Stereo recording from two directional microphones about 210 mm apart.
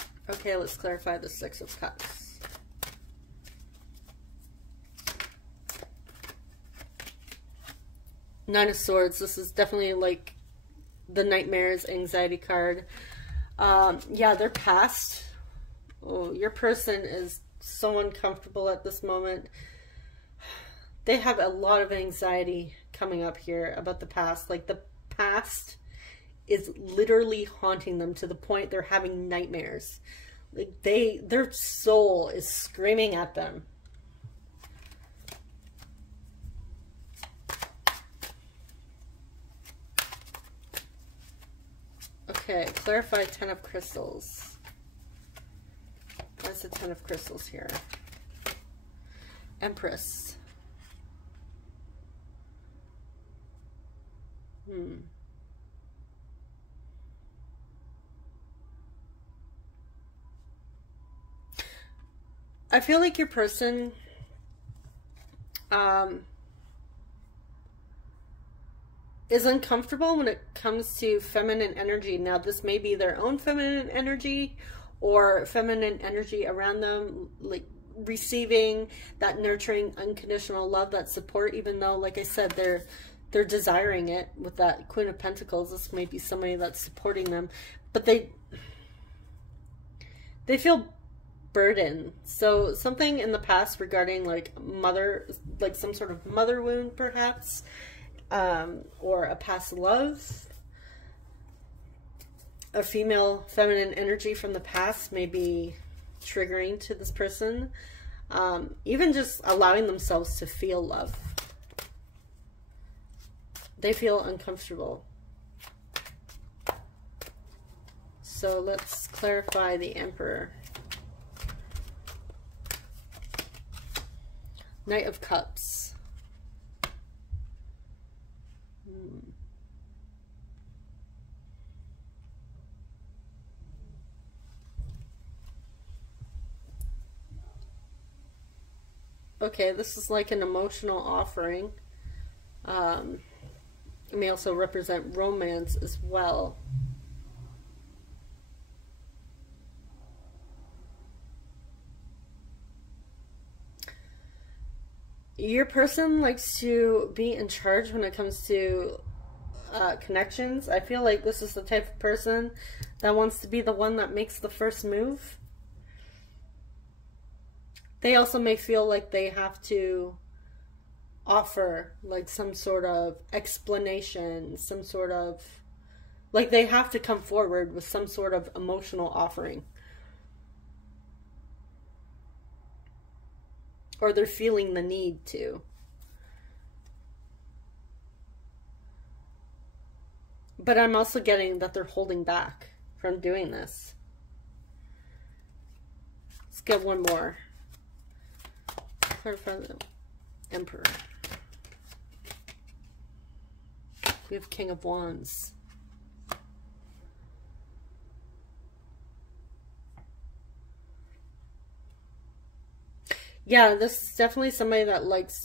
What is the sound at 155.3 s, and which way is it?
A woman's voice, 40° left (ahead or behind).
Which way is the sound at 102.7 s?
40° left (ahead or behind).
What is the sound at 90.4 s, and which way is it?
A woman's voice, 45° left (ahead or behind).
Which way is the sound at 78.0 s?
45° left (ahead or behind).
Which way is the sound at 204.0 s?
45° left (ahead or behind).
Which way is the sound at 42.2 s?
45° left (ahead or behind).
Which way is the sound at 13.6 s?
50° left (ahead or behind).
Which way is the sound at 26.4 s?
40° left (ahead or behind).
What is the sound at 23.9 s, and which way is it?
Speech, 45° left (ahead or behind).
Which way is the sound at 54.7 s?
50° left (ahead or behind).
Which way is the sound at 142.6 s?
40° left (ahead or behind).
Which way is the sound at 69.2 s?
45° left (ahead or behind).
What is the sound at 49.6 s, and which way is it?
A woman's voice, 50° left (ahead or behind).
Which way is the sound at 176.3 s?
35° left (ahead or behind).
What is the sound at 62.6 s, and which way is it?
A woman's voice, 50° left (ahead or behind).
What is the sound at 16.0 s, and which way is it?
A woman's voice, 50° left (ahead or behind).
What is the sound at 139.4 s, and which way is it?
Speech, 40° left (ahead or behind).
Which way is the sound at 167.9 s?
40° left (ahead or behind).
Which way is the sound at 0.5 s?
45° left (ahead or behind).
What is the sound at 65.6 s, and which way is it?
Speech, 45° left (ahead or behind).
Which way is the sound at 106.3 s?
40° left (ahead or behind).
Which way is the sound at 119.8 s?
40° left (ahead or behind).